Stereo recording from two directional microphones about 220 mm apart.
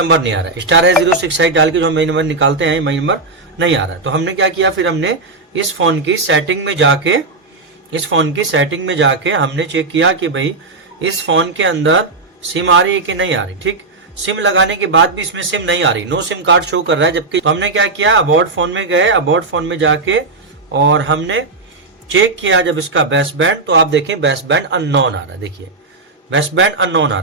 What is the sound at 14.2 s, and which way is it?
Speech, 60° right (ahead or behind).